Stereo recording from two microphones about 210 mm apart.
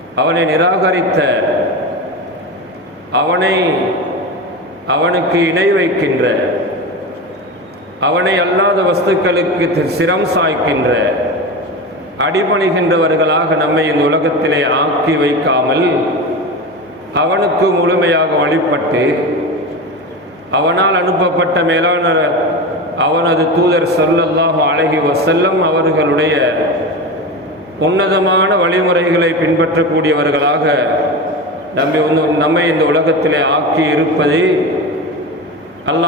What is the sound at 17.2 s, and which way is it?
A man's voice, 55° right (ahead or behind).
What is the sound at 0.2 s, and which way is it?
A man's voice, 55° right (ahead or behind).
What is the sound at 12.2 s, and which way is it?
A man's voice, 60° right (ahead or behind).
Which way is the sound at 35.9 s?
60° right (ahead or behind).